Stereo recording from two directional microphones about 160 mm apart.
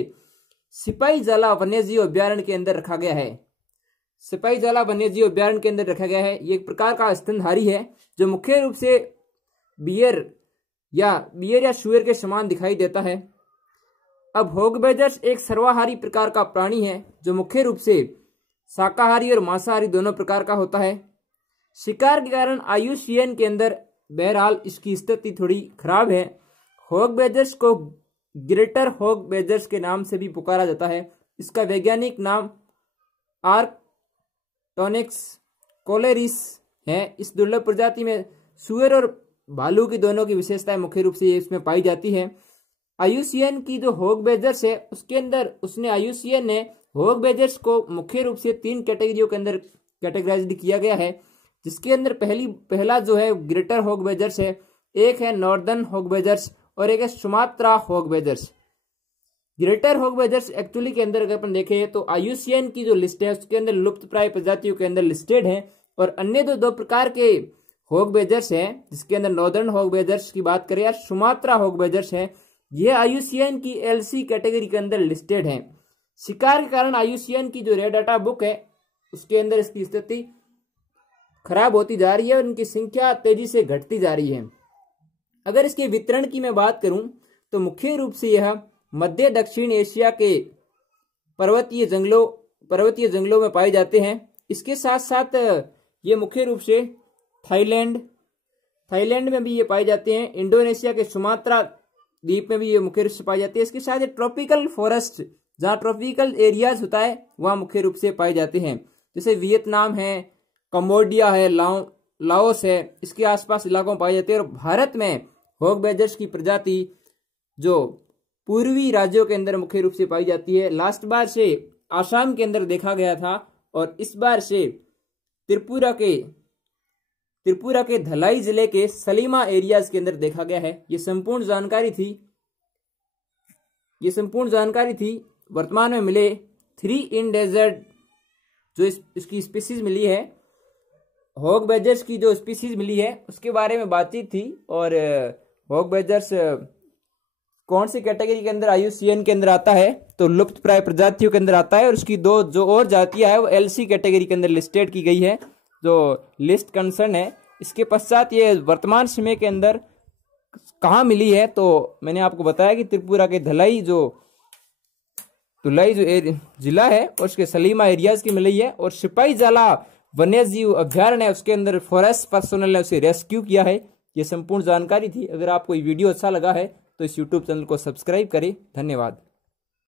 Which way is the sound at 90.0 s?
25° left (ahead or behind).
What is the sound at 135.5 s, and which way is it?
Speech, 25° left (ahead or behind).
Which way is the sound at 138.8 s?
15° left (ahead or behind).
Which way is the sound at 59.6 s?
20° left (ahead or behind).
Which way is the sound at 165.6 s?
50° left (ahead or behind).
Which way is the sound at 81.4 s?
15° left (ahead or behind).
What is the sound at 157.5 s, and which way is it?
Speech, 40° left (ahead or behind).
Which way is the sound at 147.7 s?
15° left (ahead or behind).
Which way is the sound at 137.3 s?
30° left (ahead or behind).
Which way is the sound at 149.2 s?
40° left (ahead or behind).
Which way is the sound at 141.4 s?
20° left (ahead or behind).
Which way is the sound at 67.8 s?
25° left (ahead or behind).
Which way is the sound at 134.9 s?
15° left (ahead or behind).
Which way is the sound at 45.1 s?
30° left (ahead or behind).